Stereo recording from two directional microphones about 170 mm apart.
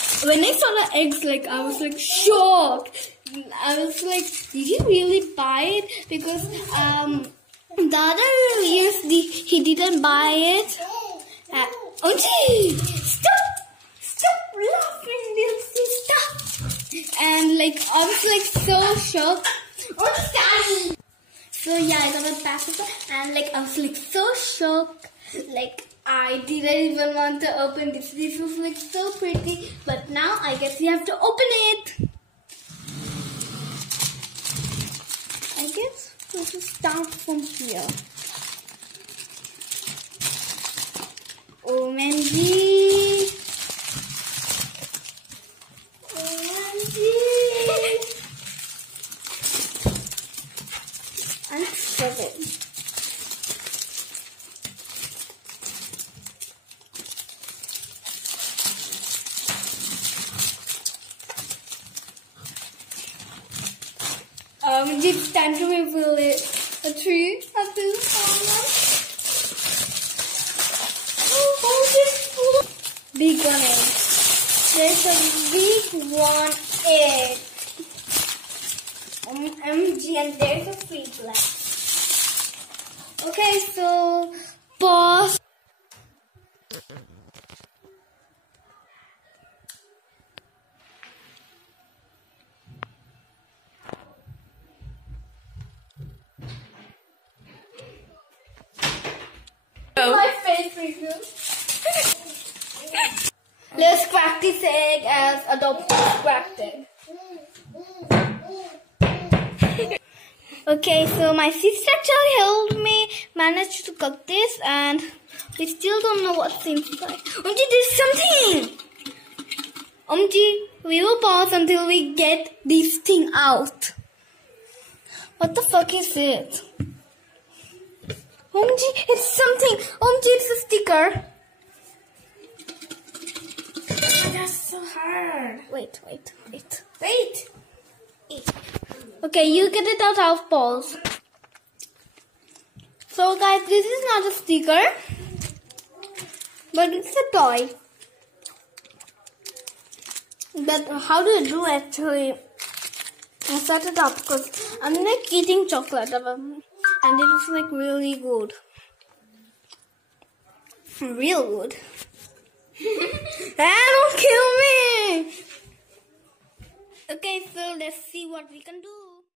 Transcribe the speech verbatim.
When I saw the eggs, like, I was like shocked. I was like, did he really buy it? Because um, the other years the, he didn't buy it. Uh, Auntie, stop! Stop laughing, Dilsey, stop! And like, I was like so shocked. Auntie, so yeah, I got a packet and like, I was like so shocked. Like, I didn't even want to open this. This was like so pretty. But now I guess we have to open it. I guess we'll just start from here. O M G! O M G! I'm struggling. Um, it's time to reveal it. A tree of this almond. Oh, this full. Big one egg. There's a big one egg. O M G, and there's a free glass. Okay, so pause. My face review. Let's crack this egg as a double cracked egg. Okay, so my sister actually helped me manage to cook this, and we still don't know what's inside. Omji, there's something. Omji, we will pause until we get this thing out. What the fuck is it? Omji, it's something. Omji, it's a sticker. Oh, that's so hard. Wait, wait, wait. Wait. Wait. Okay, you get it out of pause. So guys, this is not a sticker, but it's a toy. But how do you do actually? I set it up because I'm like eating chocolate. And it was like really good. Real good. Ah, don't kill me! Okay, so let's see what we can do.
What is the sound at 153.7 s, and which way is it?
A woman's voice, 20° right (ahead or behind).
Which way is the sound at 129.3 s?
35° right (ahead or behind).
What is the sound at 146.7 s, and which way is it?
A woman's voice, centre (ahead or behind).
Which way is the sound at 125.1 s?
25° right (ahead or behind).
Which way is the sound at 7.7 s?
35° right (ahead or behind).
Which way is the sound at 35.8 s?
65° right (ahead or behind).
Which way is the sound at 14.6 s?
30° right (ahead or behind).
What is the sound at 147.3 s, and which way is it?
Speech, 15° right (ahead or behind).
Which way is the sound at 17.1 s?
50° right (ahead or behind).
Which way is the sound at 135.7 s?
25° right (ahead or behind).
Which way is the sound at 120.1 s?
5° right (ahead or behind).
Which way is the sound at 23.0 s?
75° right (ahead or behind).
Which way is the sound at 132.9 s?
30° right (ahead or behind).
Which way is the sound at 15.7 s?
60° right (ahead or behind).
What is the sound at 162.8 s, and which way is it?
Chuckle, 20° right (ahead or behind).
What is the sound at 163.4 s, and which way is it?
A child's voice, 5° right (ahead or behind).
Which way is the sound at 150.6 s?
20° right (ahead or behind).